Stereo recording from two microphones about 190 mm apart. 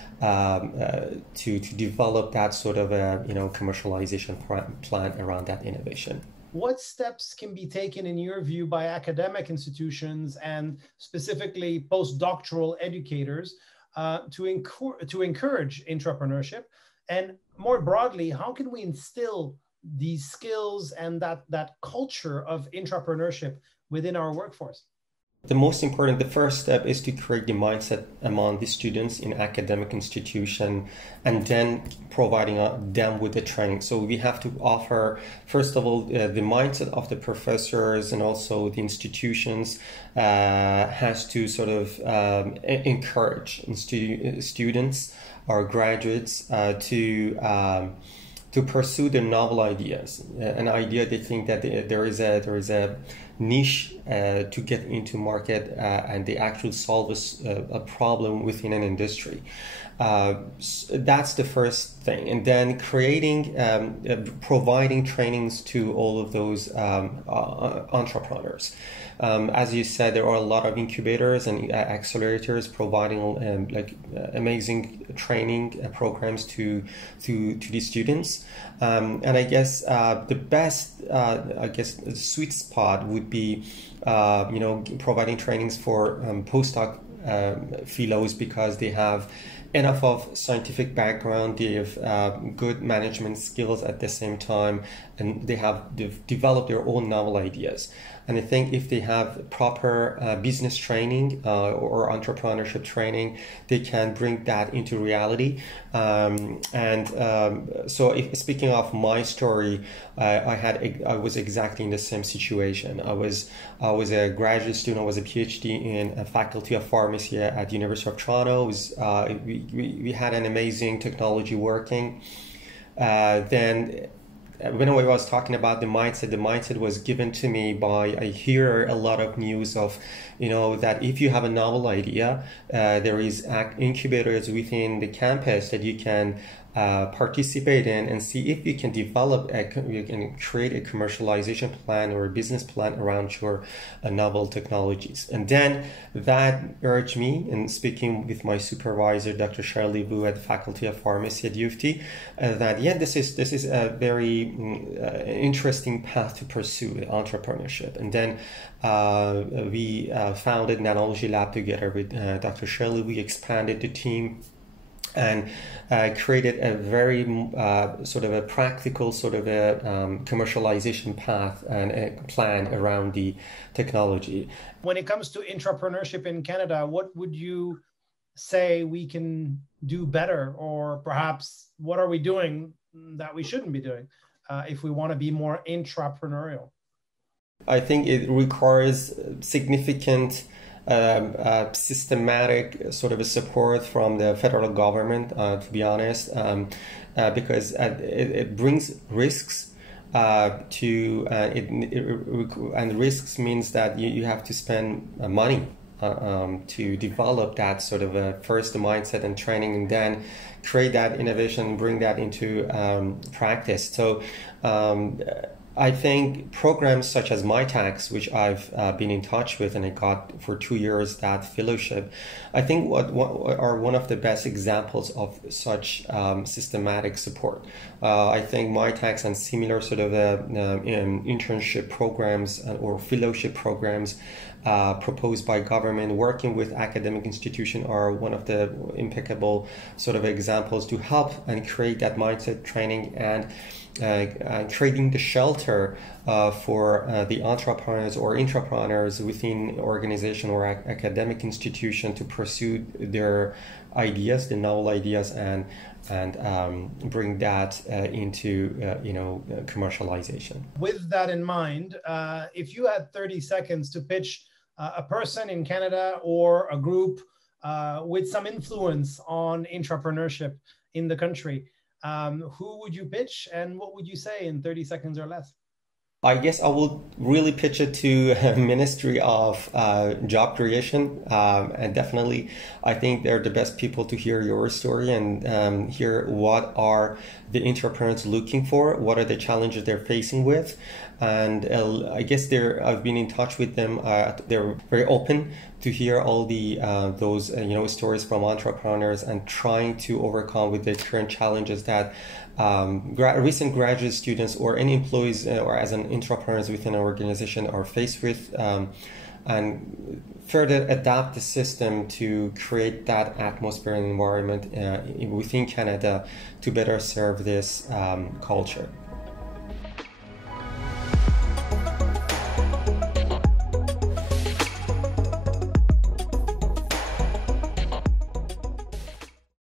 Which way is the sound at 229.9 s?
45° right (ahead or behind).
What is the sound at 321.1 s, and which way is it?
Music, centre (ahead or behind).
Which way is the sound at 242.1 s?
55° right (ahead or behind).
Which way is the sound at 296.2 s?
65° right (ahead or behind).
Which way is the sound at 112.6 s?
60° right (ahead or behind).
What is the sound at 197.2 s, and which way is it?
Speech, 40° right (ahead or behind).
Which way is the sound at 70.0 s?
50° right (ahead or behind).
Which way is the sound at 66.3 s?
45° right (ahead or behind).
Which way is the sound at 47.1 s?
40° right (ahead or behind).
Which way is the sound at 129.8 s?
50° right (ahead or behind).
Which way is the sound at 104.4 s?
45° right (ahead or behind).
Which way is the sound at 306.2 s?
40° right (ahead or behind).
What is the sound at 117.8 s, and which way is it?
Speech, 45° right (ahead or behind).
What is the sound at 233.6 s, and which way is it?
Speech, 40° right (ahead or behind).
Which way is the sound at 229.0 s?
65° right (ahead or behind).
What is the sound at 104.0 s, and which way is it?
Speech, 65° right (ahead or behind).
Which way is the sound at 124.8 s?
40° right (ahead or behind).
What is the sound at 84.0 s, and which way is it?
Speech, 40° right (ahead or behind).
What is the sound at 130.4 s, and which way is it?
Speech, 40° right (ahead or behind).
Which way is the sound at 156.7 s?
60° right (ahead or behind).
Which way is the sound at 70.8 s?
45° right (ahead or behind).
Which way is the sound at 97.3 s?
45° right (ahead or behind).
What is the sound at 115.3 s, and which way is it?
Speech, 55° right (ahead or behind).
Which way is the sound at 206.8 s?
70° right (ahead or behind).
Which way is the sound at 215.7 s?
40° right (ahead or behind).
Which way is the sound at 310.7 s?
40° right (ahead or behind).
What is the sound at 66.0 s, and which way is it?
Speech, 65° right (ahead or behind).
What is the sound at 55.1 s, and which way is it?
Speech, 35° right (ahead or behind).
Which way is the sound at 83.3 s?
60° right (ahead or behind).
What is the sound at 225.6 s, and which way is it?
Speech, 50° right (ahead or behind).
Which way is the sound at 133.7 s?
60° right (ahead or behind).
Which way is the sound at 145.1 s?
40° right (ahead or behind).